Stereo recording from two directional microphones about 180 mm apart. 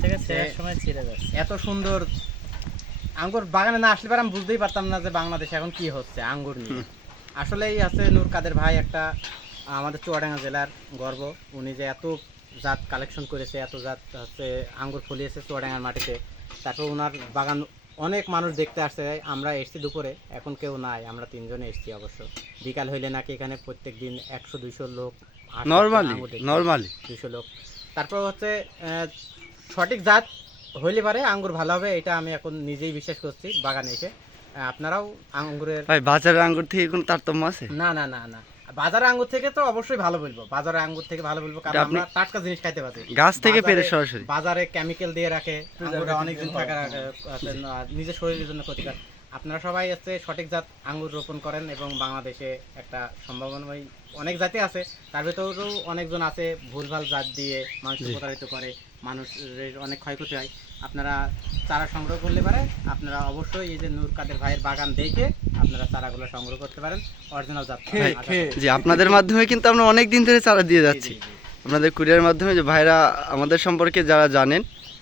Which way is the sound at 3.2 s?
10° right (ahead or behind).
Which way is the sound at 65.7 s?
25° right (ahead or behind).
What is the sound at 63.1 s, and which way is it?
Speech, 10° right (ahead or behind).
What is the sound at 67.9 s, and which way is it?
Speech, 5° right (ahead or behind).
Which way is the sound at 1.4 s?
10° right (ahead or behind).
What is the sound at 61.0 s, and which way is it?
Speech, 10° right (ahead or behind).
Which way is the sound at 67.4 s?
25° right (ahead or behind).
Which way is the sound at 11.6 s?
20° right (ahead or behind).